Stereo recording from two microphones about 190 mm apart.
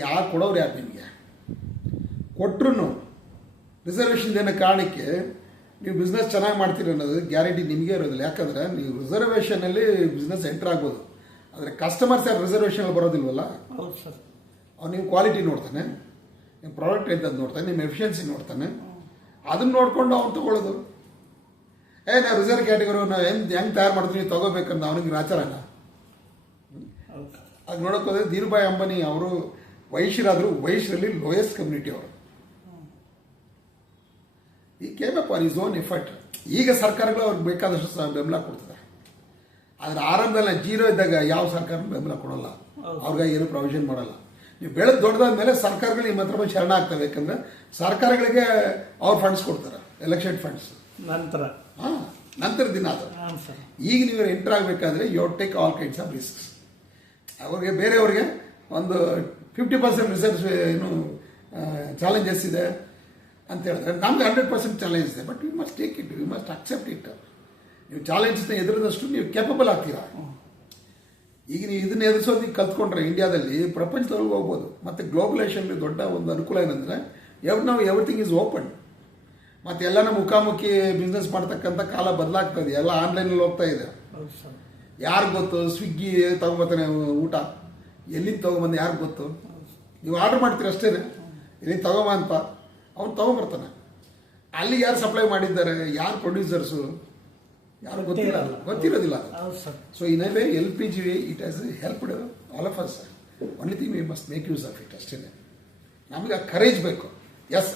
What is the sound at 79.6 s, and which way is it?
Speech, 5° left (ahead or behind).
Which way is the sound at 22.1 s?
5° left (ahead or behind).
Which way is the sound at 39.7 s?
5° left (ahead or behind).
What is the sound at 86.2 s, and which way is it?
A man's voice, 5° left (ahead or behind).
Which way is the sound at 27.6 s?
10° left (ahead or behind).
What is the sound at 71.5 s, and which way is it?
Speech, 5° left (ahead or behind).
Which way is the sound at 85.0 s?
10° left (ahead or behind).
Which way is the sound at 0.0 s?
5° left (ahead or behind).